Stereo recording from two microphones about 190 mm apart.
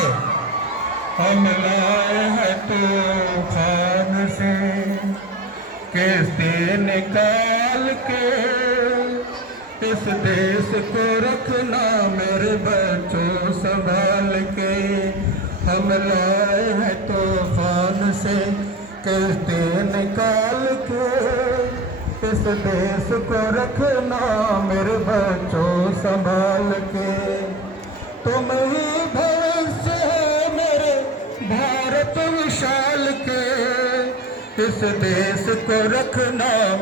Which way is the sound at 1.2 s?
45° right (ahead or behind).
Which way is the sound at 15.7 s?
50° right (ahead or behind).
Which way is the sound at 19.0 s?
25° right (ahead or behind).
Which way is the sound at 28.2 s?
15° left (ahead or behind).